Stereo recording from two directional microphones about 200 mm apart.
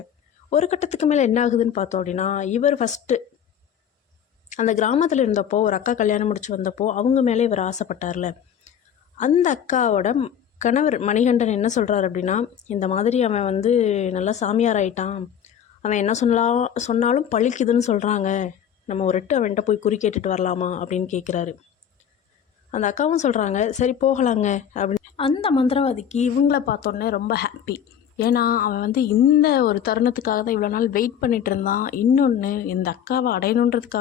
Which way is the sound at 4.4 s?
40° left (ahead or behind).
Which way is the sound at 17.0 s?
35° left (ahead or behind).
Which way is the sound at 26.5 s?
50° left (ahead or behind).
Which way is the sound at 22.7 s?
35° left (ahead or behind).